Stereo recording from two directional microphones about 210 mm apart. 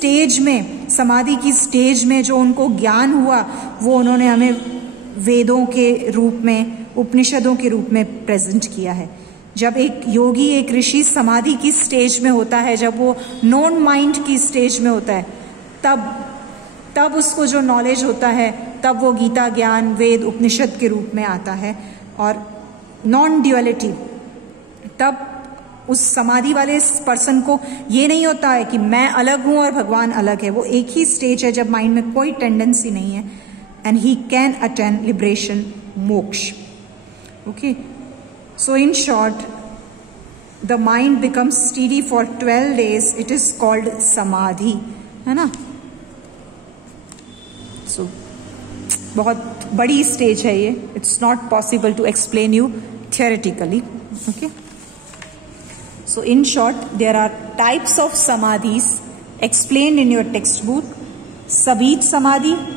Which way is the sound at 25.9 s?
50° right (ahead or behind).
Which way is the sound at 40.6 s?
50° right (ahead or behind).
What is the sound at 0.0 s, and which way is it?
A woman's voice, 50° right (ahead or behind).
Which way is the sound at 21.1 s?
50° right (ahead or behind).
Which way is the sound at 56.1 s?
40° right (ahead or behind).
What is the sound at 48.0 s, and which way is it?
A woman's voice, 55° right (ahead or behind).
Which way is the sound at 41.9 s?
50° right (ahead or behind).